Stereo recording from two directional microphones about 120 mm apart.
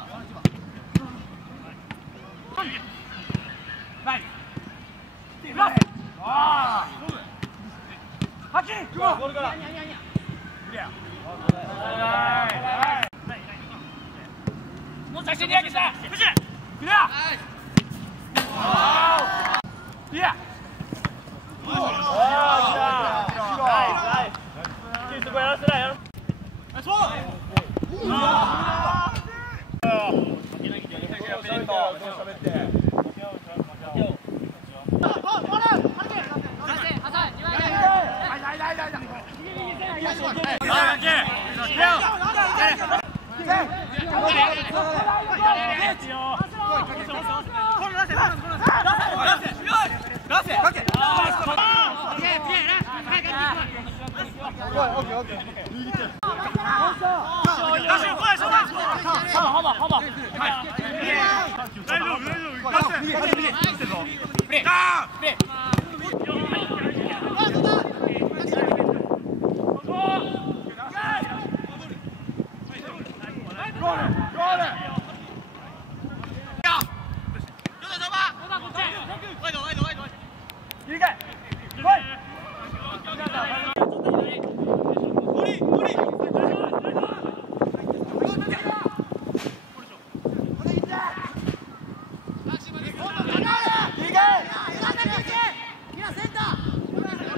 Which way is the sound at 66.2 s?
15° right (ahead or behind).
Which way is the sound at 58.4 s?
35° right (ahead or behind).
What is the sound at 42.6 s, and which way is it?
Speech, 20° right (ahead or behind).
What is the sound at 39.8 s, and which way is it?
Speech, 40° right (ahead or behind).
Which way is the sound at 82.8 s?
15° left (ahead or behind).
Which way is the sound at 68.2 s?
60° left (ahead or behind).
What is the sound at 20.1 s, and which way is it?
Speech, 10° right (ahead or behind).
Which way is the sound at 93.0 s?
25° right (ahead or behind).